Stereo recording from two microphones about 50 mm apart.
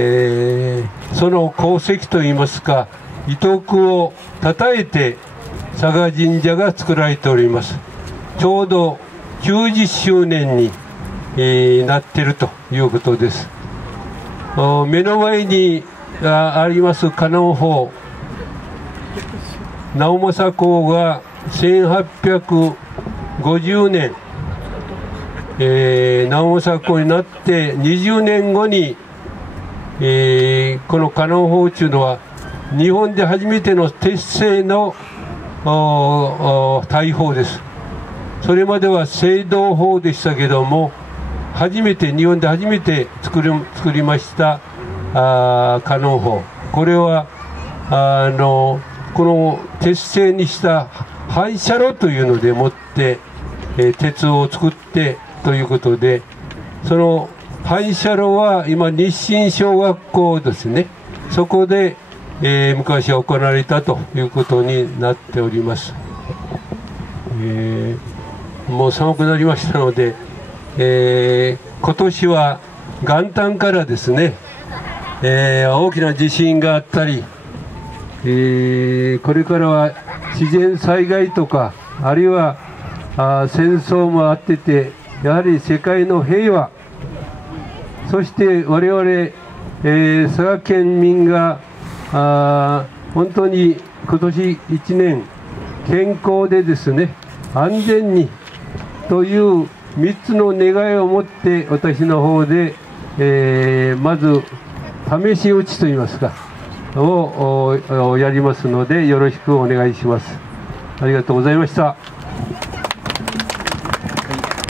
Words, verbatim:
えー、その功績といいますか遺徳をたたえて佐賀神社が作られております。ちょうどきゅうじゅっしゅうねんに、えー、なっているということです。目の前にあります加納峰、直政公がせんはっぴゃくごじゅうねん、えー、直政公になってにじゅうねんごに、えー、この加納峰というのは日本で初めての鉄製の大砲です。それまでは青銅砲でしたけども、初めて日本で初めて作り、作りましたあ加納砲、これはあのこの鉄製にした反射炉というのでもって、えー、鉄を作ってということで、その反射炉は今日清小学校ですね、そこで、えー、昔は行われたということになっております。えー、もう寒くなりましたので、えー、今年は元旦からですね、えー、大きな地震があったり、えー、これからは自然災害とかあるいはあ戦争もあってて、やはり世界の平和、そして我々、えー、佐賀県民があ本当に今年いちねん健康でですね安全にというみっつの願いを持って私の方で、えー、まず試し打ちといいますかをやりますのでよろしくお願いします。ありがとうございました。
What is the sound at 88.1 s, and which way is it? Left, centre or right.
Speech, left.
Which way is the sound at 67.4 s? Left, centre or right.
Left.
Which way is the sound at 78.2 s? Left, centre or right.
Left.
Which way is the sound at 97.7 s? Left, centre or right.
Right.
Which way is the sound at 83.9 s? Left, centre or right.
Centre.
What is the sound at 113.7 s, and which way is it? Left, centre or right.
Clip-clop, right.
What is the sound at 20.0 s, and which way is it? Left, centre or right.
A man's voice, left.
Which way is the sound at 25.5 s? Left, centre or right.
Left.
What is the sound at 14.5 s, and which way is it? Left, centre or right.
A man's voice, left.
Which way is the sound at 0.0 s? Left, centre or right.
Left.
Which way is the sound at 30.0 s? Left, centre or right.
Left.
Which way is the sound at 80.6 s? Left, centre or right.
Left.